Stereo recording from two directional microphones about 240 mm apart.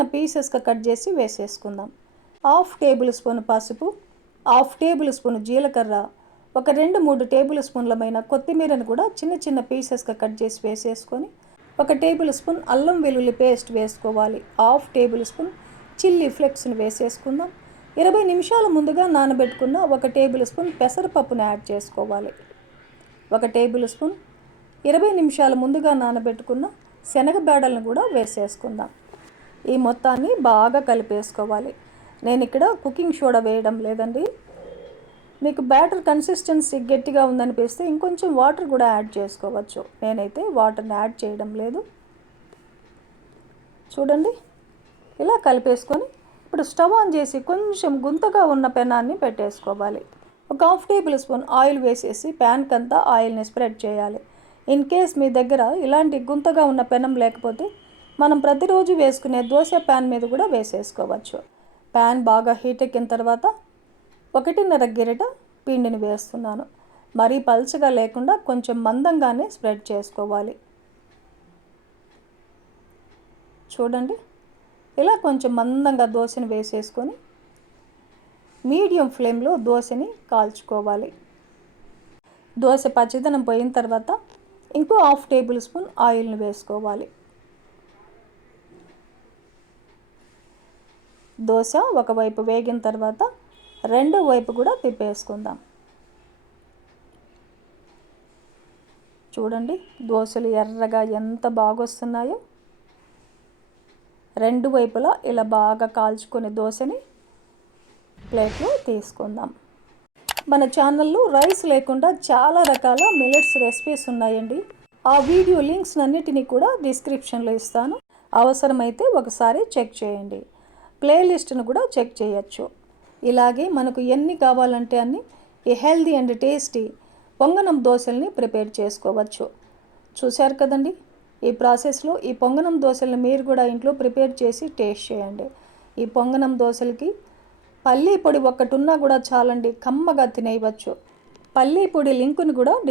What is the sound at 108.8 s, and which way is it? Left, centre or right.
A woman's voice, right.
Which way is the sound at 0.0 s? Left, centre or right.
Right.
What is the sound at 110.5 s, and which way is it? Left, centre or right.
A woman's voice, right.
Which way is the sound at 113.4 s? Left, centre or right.
Right.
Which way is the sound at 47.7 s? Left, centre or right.
Centre.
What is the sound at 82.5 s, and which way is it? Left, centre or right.
A woman's voice, right.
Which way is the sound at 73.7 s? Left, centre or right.
Right.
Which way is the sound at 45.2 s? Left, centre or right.
Centre.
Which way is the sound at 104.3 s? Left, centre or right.
Right.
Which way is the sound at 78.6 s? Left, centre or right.
Right.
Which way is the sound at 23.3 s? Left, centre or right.
Right.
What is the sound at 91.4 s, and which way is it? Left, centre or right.
A woman's voice, right.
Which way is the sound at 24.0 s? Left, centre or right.
Right.